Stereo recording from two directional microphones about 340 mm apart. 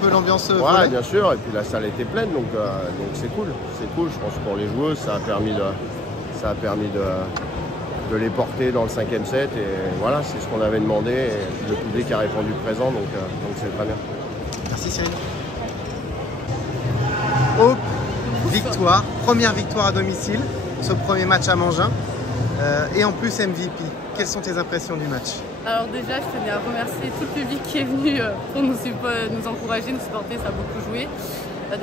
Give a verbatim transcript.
Un peu l'ambiance. Ouais, bien sûr, et puis la salle était pleine, donc euh, donc c'est cool, c'est cool. Je pense que pour les joueuses, ça a permis de, ça a permis de, de les porter dans le cinquième set, et voilà, c'est ce qu'on avait demandé, et le public a répondu présent, donc euh, donc c'est très bien. Merci Cyril. Oh, victoire, première victoire à domicile, ce premier match à Mangin, euh, et en plus M V P. Quelles sont tes impressions du match? Alors déjà, je tenais à remercier tout le public qui est venu pour nous, nous encourager, nous supporter, ça a beaucoup joué.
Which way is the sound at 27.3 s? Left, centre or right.
Centre.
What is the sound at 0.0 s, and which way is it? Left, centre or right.
A man's voice, centre.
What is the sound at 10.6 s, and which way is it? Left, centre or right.
Speech, centre.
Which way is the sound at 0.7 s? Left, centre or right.
Centre.